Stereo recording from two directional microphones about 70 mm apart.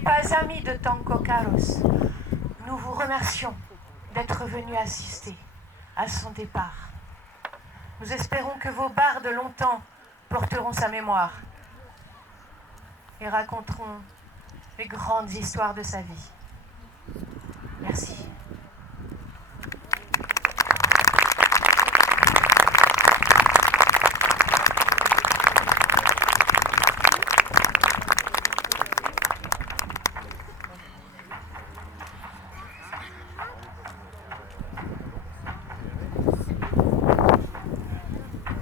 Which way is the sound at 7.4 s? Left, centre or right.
Centre.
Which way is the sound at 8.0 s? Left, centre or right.
Right.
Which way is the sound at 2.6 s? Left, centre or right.
Right.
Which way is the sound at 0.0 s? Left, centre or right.
Right.